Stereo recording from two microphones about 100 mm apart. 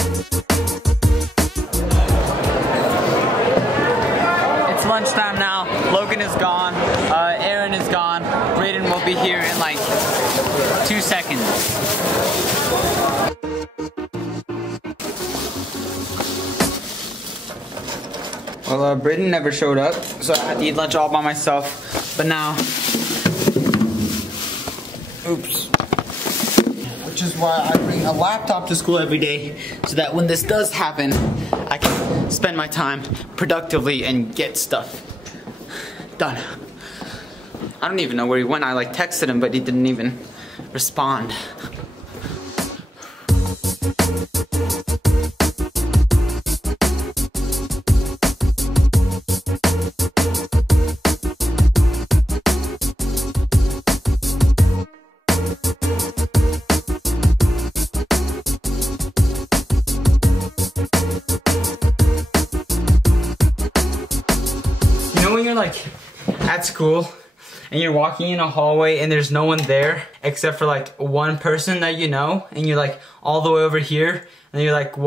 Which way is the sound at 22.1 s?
5° left (ahead or behind).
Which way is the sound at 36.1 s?
10° right (ahead or behind).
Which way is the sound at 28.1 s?
10° right (ahead or behind).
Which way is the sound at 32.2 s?
10° left (ahead or behind).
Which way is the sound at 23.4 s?
40° left (ahead or behind).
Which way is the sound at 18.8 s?
5° right (ahead or behind).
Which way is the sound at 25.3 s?
15° right (ahead or behind).